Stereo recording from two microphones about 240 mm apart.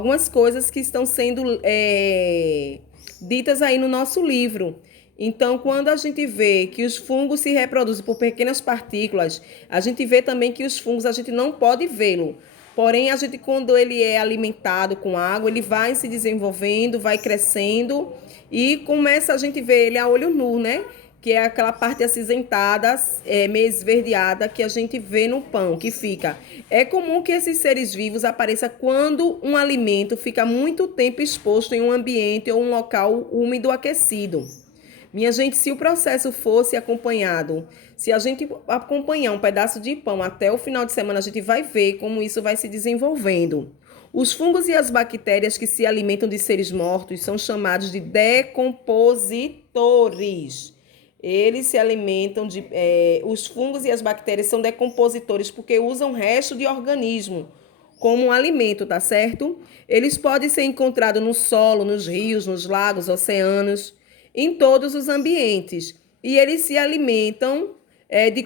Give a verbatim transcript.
algumas coisas que estão sendo é, ditas aí no nosso livro. Então, quando a gente vê que os fungos se reproduzem por pequenas partículas, a gente vê também que os fungos a gente não pode vê-lo. Porém, a gente, quando ele é alimentado com água, ele vai se desenvolvendo, vai crescendo e começa a gente ver ele a olho nu, né? Que é aquela parte acinzentada, é, meio esverdeada, que a gente vê no pão, que fica. É comum que esses seres vivos apareçam quando um alimento fica muito tempo exposto em um ambiente ou um local úmido ou aquecido. Minha gente, se o processo fosse acompanhado, se a gente acompanhar um pedaço de pão até o final de semana, a gente vai ver como isso vai se desenvolvendo. Os fungos e as bactérias que se alimentam de seres mortos são chamados de decompositores. Eles se alimentam de... É, os fungos e as bactérias são decompositores porque usam resto de organismo como um alimento, tá certo? Eles podem ser encontrados no solo, nos rios, nos lagos, oceanos, em todos os ambientes. E eles se alimentam é, de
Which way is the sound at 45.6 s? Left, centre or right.
Centre.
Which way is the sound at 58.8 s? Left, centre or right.
Centre.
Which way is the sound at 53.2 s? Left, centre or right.
Left.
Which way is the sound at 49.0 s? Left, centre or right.
Left.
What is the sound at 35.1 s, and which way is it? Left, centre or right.
A woman's voice, centre.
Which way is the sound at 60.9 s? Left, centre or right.
Centre.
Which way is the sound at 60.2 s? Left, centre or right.
Centre.